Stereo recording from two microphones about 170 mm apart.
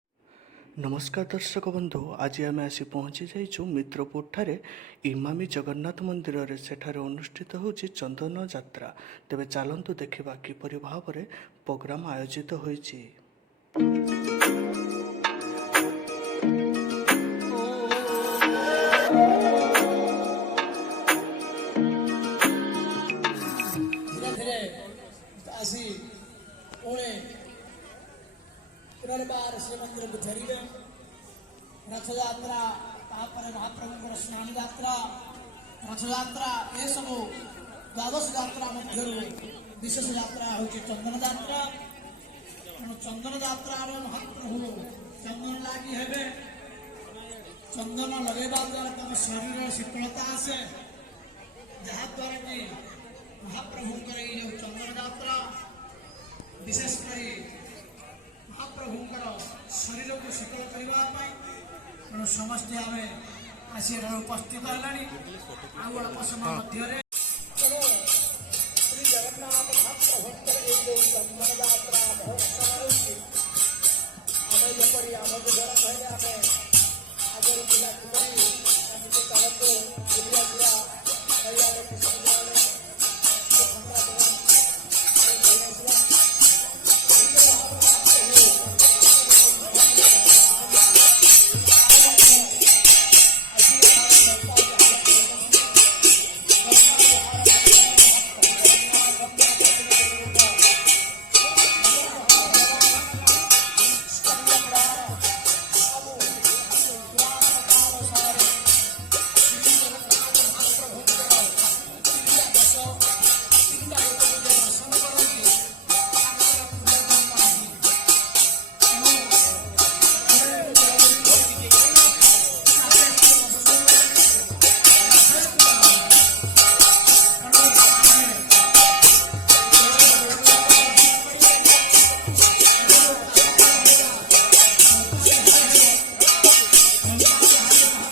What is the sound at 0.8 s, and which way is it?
A man's voice, 40° right (ahead or behind).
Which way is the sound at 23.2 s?
Centre (ahead or behind).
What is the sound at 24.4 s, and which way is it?
Clink, centre (ahead or behind).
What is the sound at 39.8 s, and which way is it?
A man's voice, 75° left (ahead or behind).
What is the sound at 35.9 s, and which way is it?
A man's voice, 5° left (ahead or behind).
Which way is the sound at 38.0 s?
15° left (ahead or behind).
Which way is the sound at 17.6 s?
Centre (ahead or behind).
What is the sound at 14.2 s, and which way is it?
Music, centre (ahead or behind).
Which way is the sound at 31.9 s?
45° left (ahead or behind).